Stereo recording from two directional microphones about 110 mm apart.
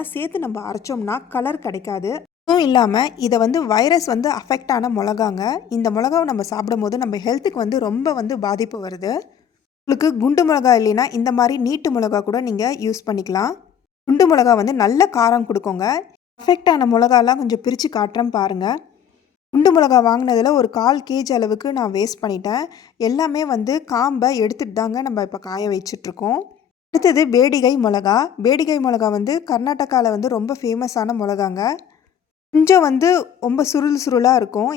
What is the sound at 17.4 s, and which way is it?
Speech, 35° left (ahead or behind).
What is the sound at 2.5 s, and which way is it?
Speech, 40° left (ahead or behind).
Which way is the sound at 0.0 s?
20° left (ahead or behind).